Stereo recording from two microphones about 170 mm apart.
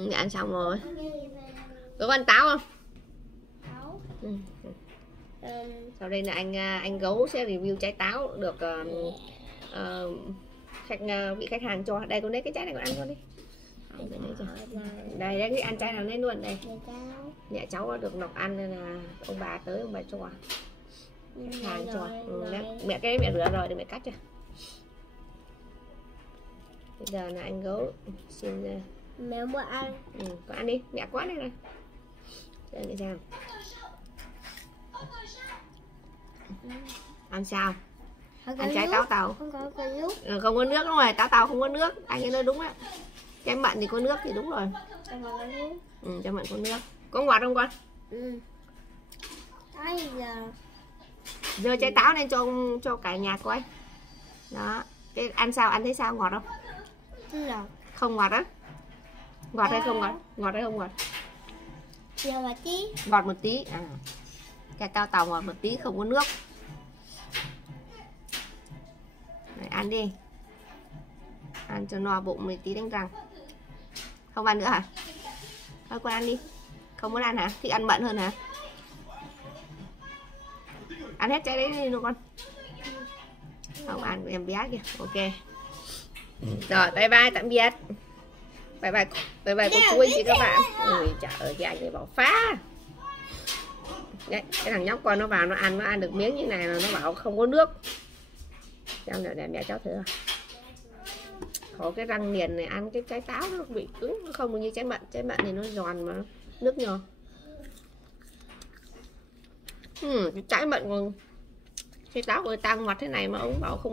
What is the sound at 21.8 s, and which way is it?
Speech, 20° right (ahead or behind).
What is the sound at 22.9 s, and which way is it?
A woman's voice, 5° left (ahead or behind).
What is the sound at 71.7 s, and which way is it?
Speech, 15° left (ahead or behind).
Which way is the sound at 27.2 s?
5° left (ahead or behind).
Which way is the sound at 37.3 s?
10° left (ahead or behind).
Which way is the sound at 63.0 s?
10° left (ahead or behind).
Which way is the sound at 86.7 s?
5° left (ahead or behind).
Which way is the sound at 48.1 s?
20° right (ahead or behind).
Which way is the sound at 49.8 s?
20° right (ahead or behind).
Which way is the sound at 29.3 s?
20° right (ahead or behind).